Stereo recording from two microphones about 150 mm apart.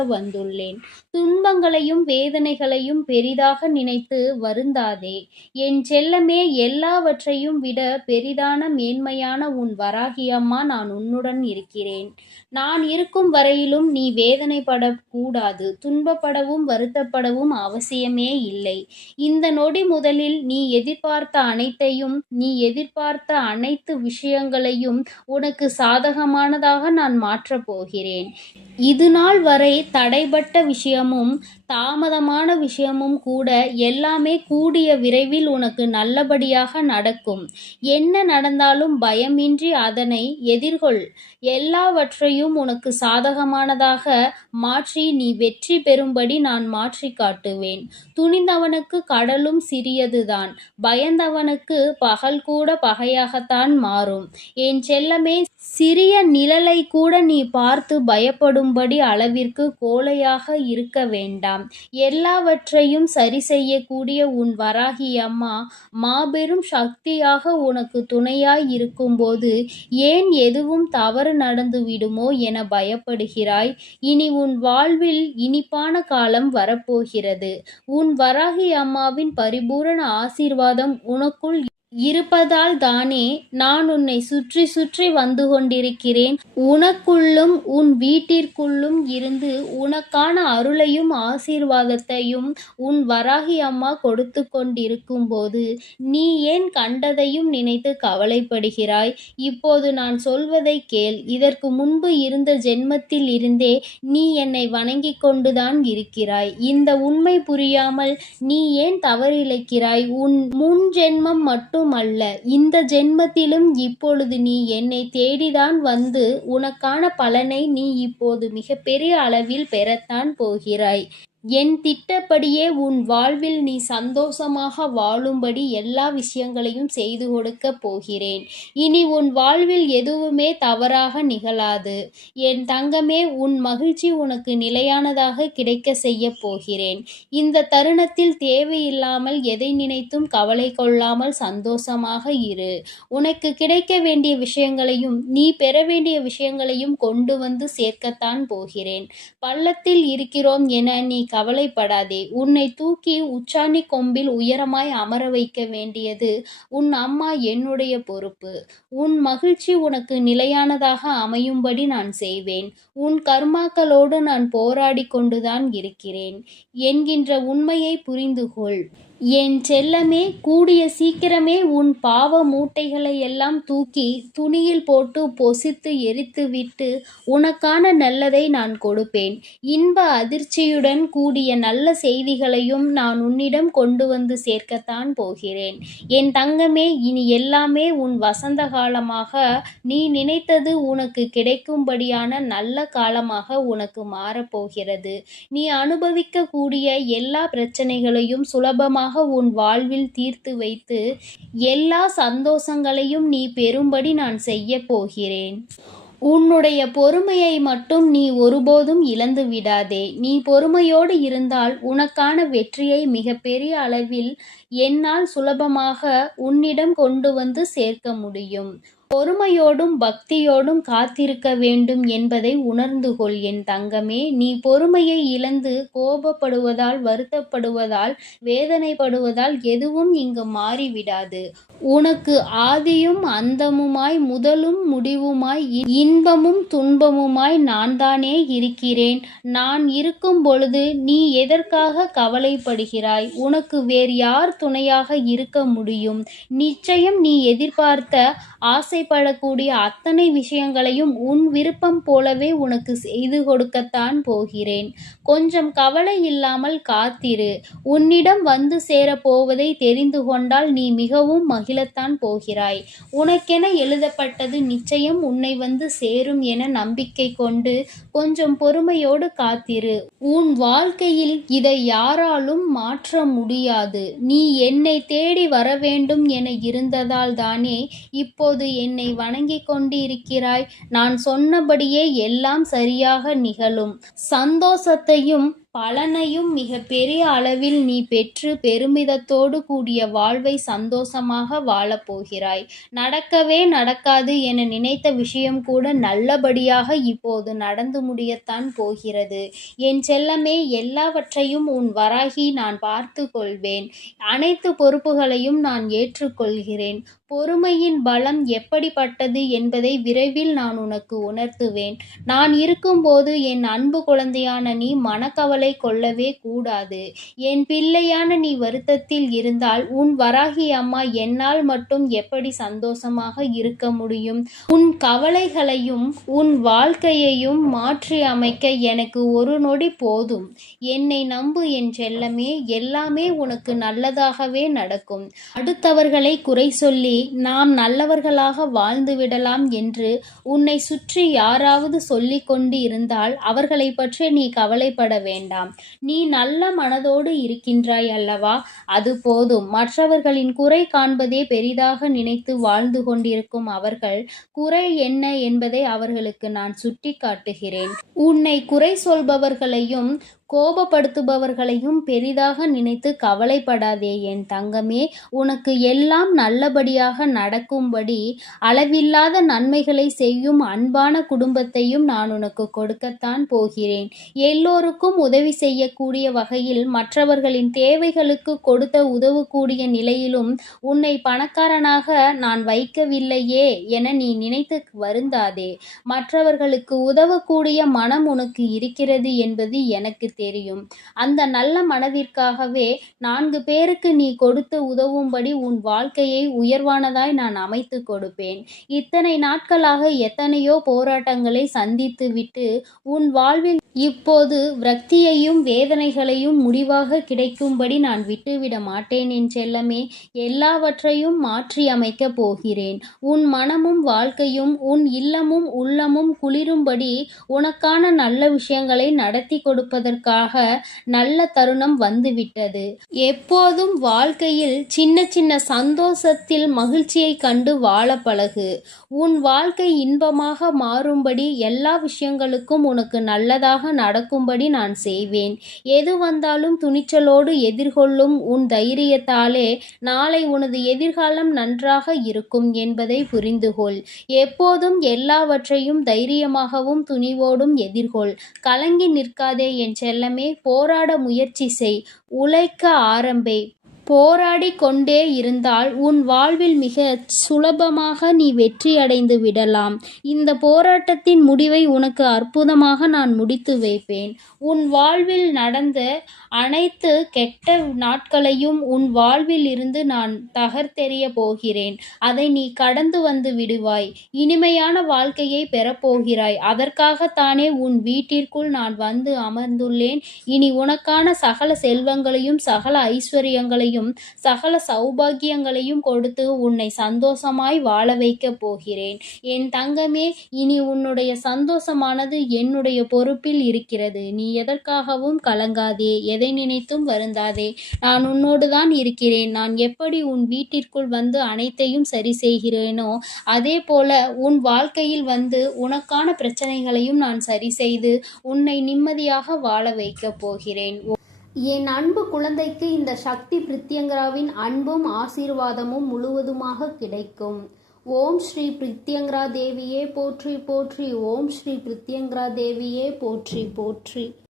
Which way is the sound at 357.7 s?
40° left (ahead or behind).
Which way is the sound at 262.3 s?
45° left (ahead or behind).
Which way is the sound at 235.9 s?
35° left (ahead or behind).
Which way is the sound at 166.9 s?
30° left (ahead or behind).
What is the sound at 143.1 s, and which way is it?
A woman's voice, 30° left (ahead or behind).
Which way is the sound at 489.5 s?
40° left (ahead or behind).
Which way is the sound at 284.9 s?
40° left (ahead or behind).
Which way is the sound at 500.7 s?
30° left (ahead or behind).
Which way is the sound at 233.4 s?
45° left (ahead or behind).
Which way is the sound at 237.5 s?
45° left (ahead or behind).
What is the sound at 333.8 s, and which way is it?
A woman's voice, 40° left (ahead or behind).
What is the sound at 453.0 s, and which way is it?
A woman's voice, 35° left (ahead or behind).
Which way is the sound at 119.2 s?
40° left (ahead or behind).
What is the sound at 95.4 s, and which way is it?
Speech, 35° left (ahead or behind).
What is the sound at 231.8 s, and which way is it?
Speech, 35° left (ahead or behind).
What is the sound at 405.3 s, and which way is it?
Speech, 40° left (ahead or behind).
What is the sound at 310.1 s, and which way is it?
A woman's voice, 45° left (ahead or behind).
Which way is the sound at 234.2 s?
30° left (ahead or behind).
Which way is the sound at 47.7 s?
30° left (ahead or behind).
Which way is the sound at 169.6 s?
40° left (ahead or behind).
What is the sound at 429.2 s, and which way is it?
Speech, 30° left (ahead or behind).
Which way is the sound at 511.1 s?
20° left (ahead or behind).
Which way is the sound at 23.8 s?
30° left (ahead or behind).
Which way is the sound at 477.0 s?
35° left (ahead or behind).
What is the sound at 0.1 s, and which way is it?
A woman's voice, 40° left (ahead or behind).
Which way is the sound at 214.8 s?
40° left (ahead or behind).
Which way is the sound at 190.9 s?
40° left (ahead or behind).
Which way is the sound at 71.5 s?
30° left (ahead or behind).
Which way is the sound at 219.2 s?
40° left (ahead or behind).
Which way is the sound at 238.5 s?
40° left (ahead or behind).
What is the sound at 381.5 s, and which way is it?
A woman's voice, 35° left (ahead or behind).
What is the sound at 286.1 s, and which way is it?
A woman's voice, 40° left (ahead or behind).